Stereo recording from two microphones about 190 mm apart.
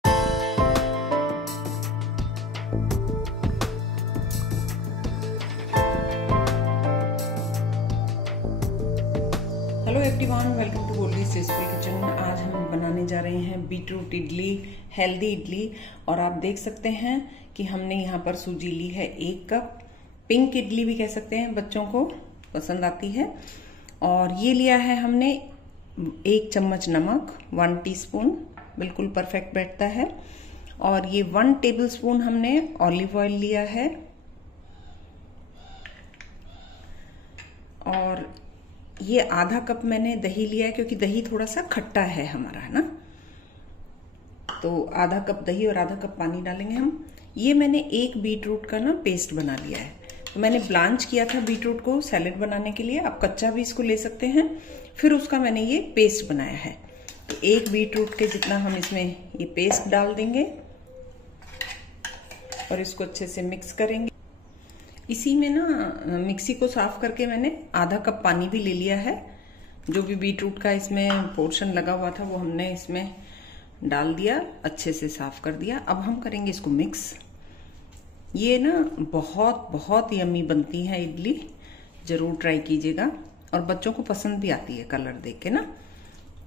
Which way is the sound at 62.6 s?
35° left (ahead or behind).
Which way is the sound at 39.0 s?
55° left (ahead or behind).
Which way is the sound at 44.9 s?
55° left (ahead or behind).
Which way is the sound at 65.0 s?
55° left (ahead or behind).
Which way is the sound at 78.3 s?
55° left (ahead or behind).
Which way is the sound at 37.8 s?
55° left (ahead or behind).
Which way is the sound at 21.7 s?
35° left (ahead or behind).